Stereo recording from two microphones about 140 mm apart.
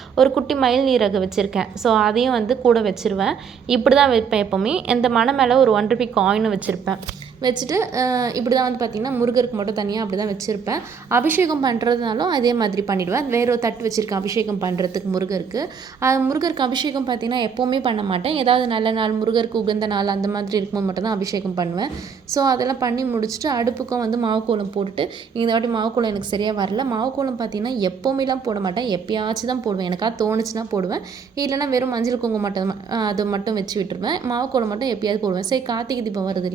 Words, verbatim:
ஒரு குட்டி மயில் நீரகு வச்சுருக்கேன். ஸோ அதையும் வந்து கூட வச்சுருவேன். இப்படி தான் வைப்பேன் எப்போவுமே. இந்த மனை மேலே ஒரு ஒன் ருபி காயினும் வச்சுருப்பேன். வச்சுட்டு இப்படி தான் வந்து பார்த்திங்கன்னா முருகருக்கு மட்டும் தனியாக அப்படி தான் வச்சுருப்பேன். அபிஷேகம் பண்ணுறதுனாலும் அதே மாதிரி பண்ணிவிடுவேன். வேறு ஒரு தட்டு வச்சுருக்கேன் அபிஷேகம் பண்ணுறதுக்கு முருகருக்கு. முருகருக்கு அபிஷேகம் பார்த்திங்கன்னா எப்போவுமே பண்ண மாட்டேன். ஏதாவது நல்ல நாள், முருகருக்கு உகந்த நாள் அந்த மாதிரி இருக்கும்போது மட்டும் தான் அபிஷேகம் பண்ணுவேன். ஸோ அதெல்லாம் பண்ணி முடிச்சுட்டு அடுப்புக்கும் வந்து மாவு கோலம் போட்டுட்டு, இந்த வாட்டி மாவு கோலம் எனக்கு சரியாக வரல. மாவு கோலம் பார்த்திங்கன்னா எப்போவுமேலாம் போட மாட்டேன், எப்பயாச்சும் தான் போடுவேன். எனக்காக தோணுச்சுன்னா போடுவேன், இல்லைனா வெறும் மஞ்சள் குங்குமம் மட்டும் அது மட்டும் வச்சு விட்டுருவேன். மாவு கோலம் மட்டும் எப்பயாவது போடுவேன். சரி, கார்த்திகை தீபம் வருது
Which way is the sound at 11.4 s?
30° right (ahead or behind).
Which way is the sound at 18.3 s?
40° right (ahead or behind).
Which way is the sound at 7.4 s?
30° right (ahead or behind).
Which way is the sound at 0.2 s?
Centre (ahead or behind).